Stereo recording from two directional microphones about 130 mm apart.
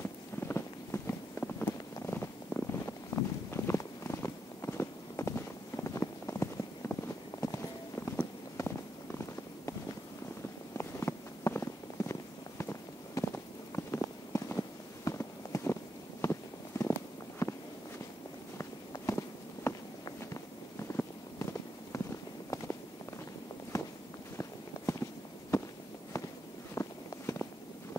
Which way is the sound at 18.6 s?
25° left (ahead or behind).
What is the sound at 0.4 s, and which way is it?
Clip-clop, 20° left (ahead or behind).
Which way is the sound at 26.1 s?
25° left (ahead or behind).